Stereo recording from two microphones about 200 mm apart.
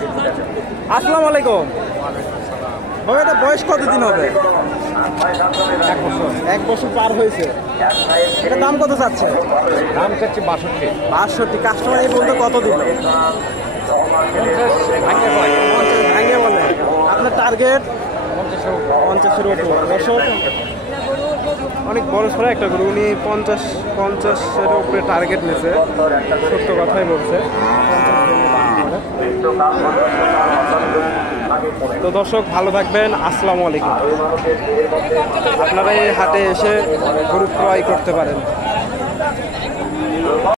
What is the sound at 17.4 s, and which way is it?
Speech, 20° right (ahead or behind).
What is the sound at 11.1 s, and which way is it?
Speech, 15° right (ahead or behind).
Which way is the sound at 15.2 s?
35° left (ahead or behind).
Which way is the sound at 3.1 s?
15° right (ahead or behind).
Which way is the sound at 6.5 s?
25° right (ahead or behind).